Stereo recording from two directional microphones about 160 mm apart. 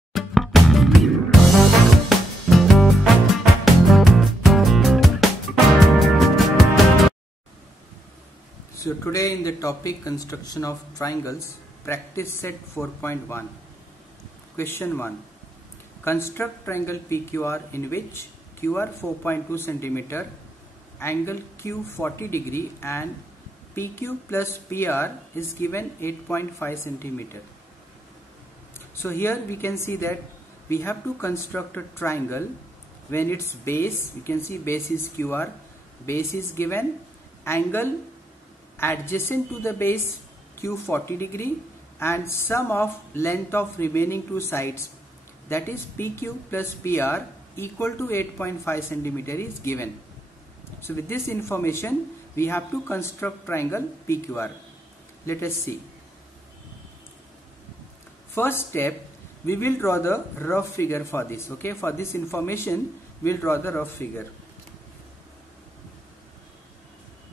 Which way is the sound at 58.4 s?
15° left (ahead or behind).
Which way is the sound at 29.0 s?
15° left (ahead or behind).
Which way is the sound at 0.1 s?
Centre (ahead or behind).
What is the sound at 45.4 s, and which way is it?
Speech, 15° left (ahead or behind).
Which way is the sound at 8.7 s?
20° left (ahead or behind).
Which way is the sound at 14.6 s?
15° left (ahead or behind).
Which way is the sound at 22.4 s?
15° left (ahead or behind).